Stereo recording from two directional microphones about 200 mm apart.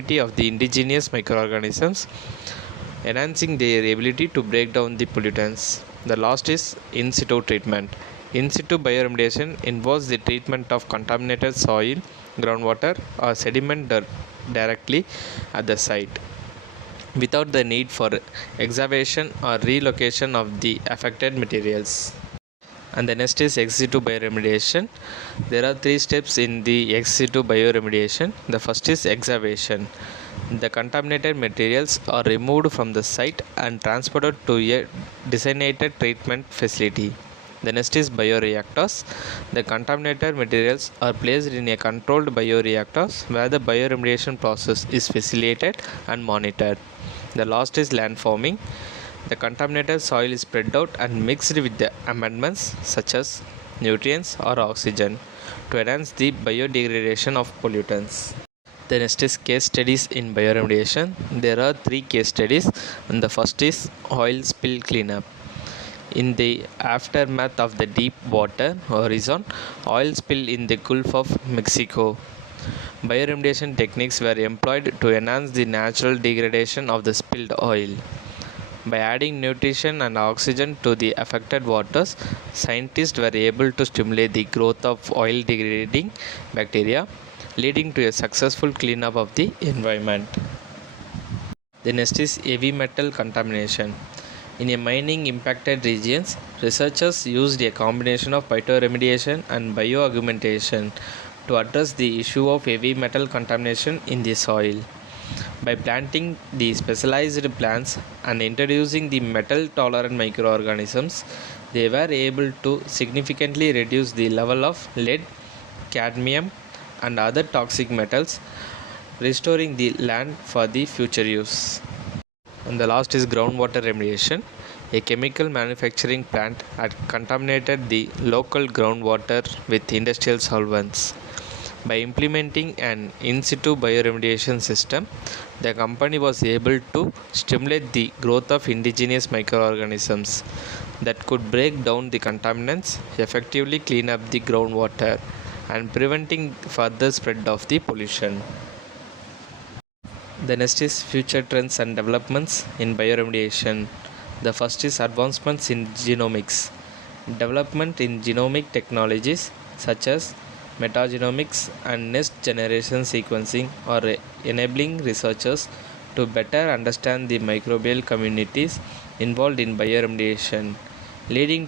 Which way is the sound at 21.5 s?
45° right (ahead or behind).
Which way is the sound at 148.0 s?
40° right (ahead or behind).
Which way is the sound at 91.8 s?
50° right (ahead or behind).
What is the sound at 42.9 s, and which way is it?
Speech, 60° right (ahead or behind).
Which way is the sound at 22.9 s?
55° right (ahead or behind).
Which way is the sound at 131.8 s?
60° right (ahead or behind).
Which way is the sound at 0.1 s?
60° right (ahead or behind).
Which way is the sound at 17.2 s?
60° right (ahead or behind).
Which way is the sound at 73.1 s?
60° right (ahead or behind).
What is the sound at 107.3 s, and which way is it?
Speech, 50° right (ahead or behind).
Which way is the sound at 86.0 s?
60° right (ahead or behind).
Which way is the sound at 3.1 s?
60° right (ahead or behind).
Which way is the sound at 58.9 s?
55° right (ahead or behind).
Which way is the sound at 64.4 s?
60° right (ahead or behind).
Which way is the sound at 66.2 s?
60° right (ahead or behind).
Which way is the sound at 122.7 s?
55° right (ahead or behind).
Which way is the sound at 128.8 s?
60° right (ahead or behind).